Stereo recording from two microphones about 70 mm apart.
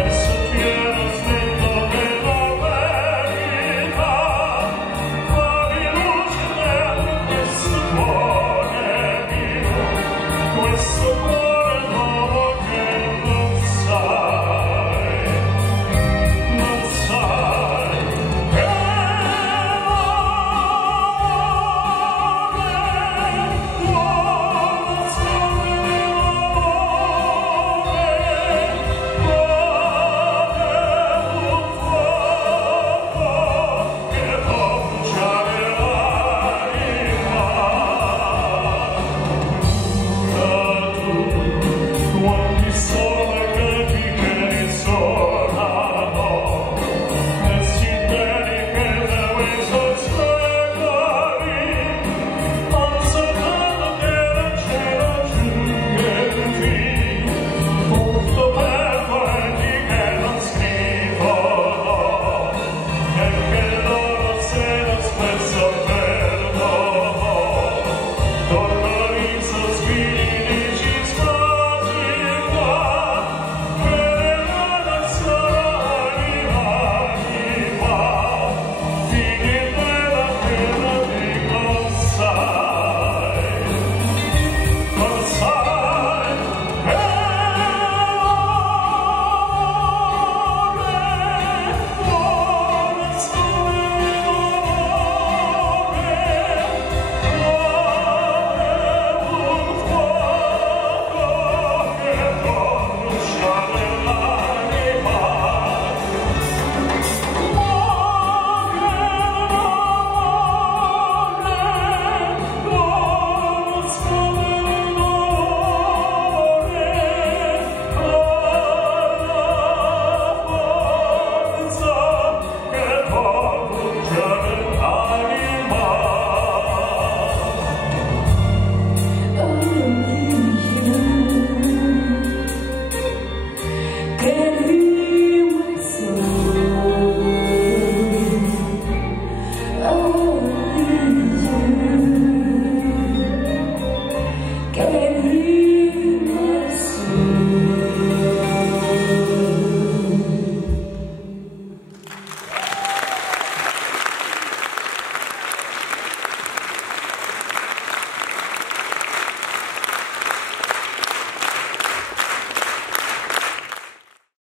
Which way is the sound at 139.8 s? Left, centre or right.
Left.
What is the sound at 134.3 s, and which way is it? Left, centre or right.
Music, right.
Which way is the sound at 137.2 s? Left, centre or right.
Right.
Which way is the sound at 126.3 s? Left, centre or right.
Right.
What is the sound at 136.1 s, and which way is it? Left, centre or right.
Music, left.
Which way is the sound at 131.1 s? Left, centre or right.
Right.